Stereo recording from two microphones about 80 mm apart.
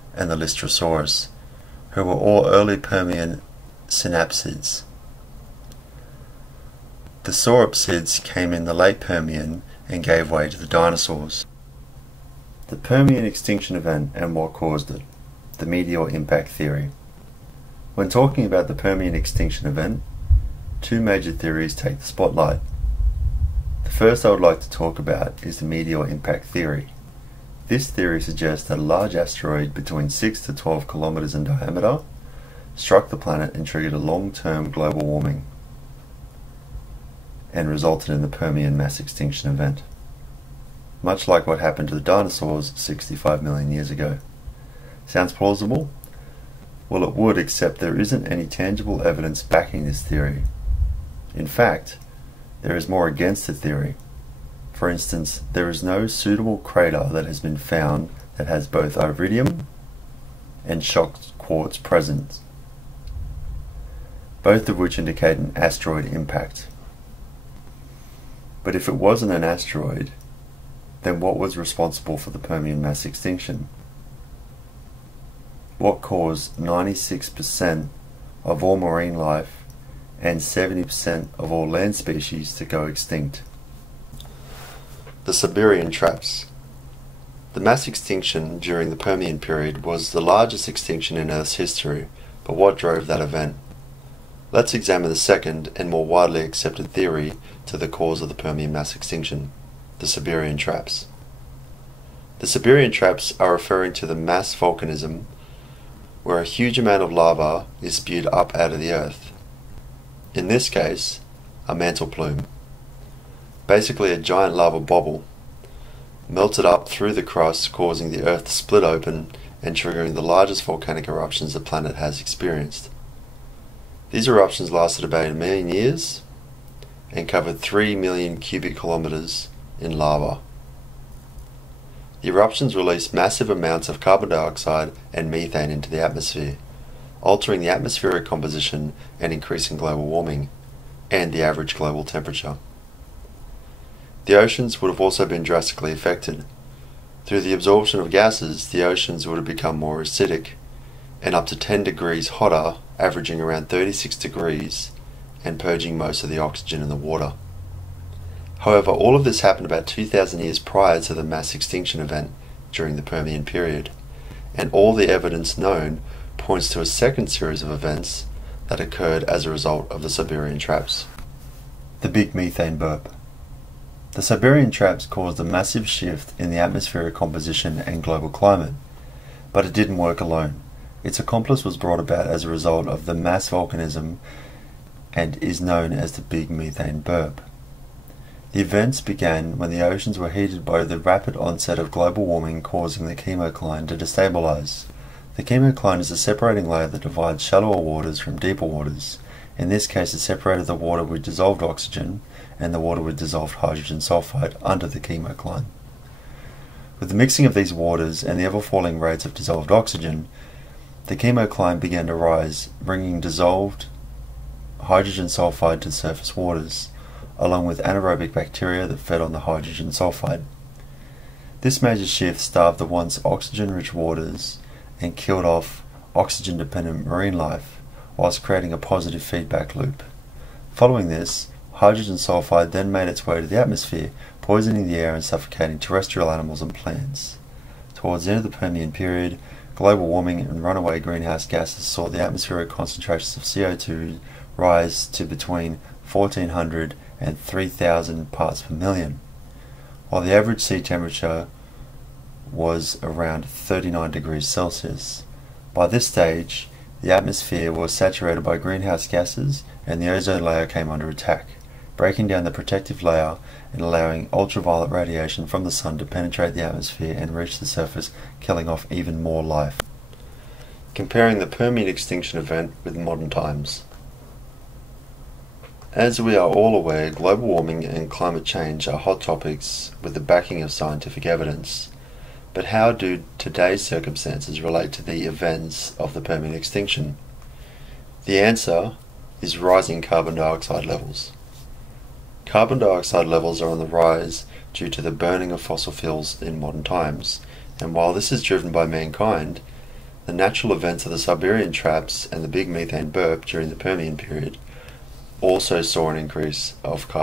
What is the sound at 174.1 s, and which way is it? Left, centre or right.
Speech, centre.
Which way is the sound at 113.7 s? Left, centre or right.
Centre.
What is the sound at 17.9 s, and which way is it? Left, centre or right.
Speech, centre.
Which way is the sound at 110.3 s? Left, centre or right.
Centre.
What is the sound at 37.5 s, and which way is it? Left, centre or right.
Speech, centre.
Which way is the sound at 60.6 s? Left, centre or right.
Right.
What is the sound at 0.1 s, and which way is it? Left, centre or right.
Speech, centre.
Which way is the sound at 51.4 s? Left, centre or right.
Centre.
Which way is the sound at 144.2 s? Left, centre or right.
Centre.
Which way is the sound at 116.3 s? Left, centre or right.
Centre.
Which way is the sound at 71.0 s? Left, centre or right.
Right.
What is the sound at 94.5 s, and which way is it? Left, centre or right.
Speech, centre.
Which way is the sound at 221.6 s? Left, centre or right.
Centre.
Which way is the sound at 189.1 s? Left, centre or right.
Centre.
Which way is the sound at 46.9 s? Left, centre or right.
Centre.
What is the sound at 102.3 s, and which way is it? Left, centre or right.
Speech, centre.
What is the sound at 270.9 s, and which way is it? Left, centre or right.
Speech, centre.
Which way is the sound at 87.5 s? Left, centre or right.
Centre.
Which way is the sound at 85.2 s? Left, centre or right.
Centre.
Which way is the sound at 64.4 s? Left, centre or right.
Right.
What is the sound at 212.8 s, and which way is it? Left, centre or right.
Speech, centre.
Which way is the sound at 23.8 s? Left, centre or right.
Centre.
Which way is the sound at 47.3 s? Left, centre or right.
Centre.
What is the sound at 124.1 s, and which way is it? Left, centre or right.
Speech, centre.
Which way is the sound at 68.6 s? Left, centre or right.
Right.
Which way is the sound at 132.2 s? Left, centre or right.
Centre.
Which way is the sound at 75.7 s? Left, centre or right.
Centre.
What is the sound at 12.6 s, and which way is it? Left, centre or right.
Speech, centre.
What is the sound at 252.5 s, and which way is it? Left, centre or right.
Speech, centre.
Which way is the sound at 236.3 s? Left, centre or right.
Centre.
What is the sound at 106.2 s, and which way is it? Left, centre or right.
Speech, centre.